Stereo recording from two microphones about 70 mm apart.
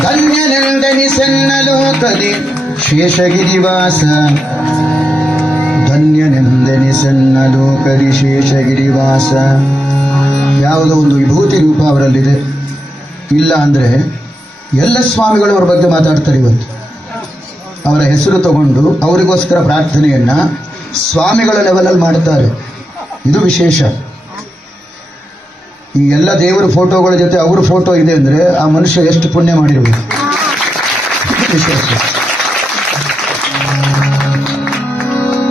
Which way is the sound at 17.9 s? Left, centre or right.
Centre.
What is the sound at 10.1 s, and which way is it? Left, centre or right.
Music, centre.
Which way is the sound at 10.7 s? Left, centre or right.
Centre.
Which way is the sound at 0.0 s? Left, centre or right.
Centre.